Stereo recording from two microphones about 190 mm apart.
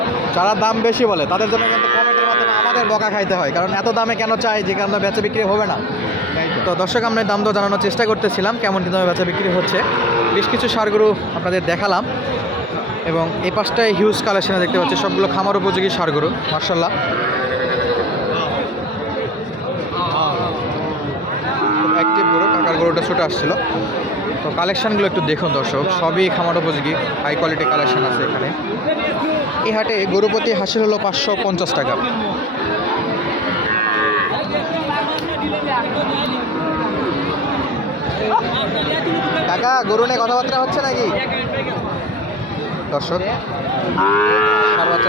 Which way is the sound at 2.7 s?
15° left (ahead or behind).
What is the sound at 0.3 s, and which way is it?
Speech, 5° left (ahead or behind).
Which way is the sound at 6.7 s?
5° left (ahead or behind).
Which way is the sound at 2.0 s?
30° right (ahead or behind).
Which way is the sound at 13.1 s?
5° right (ahead or behind).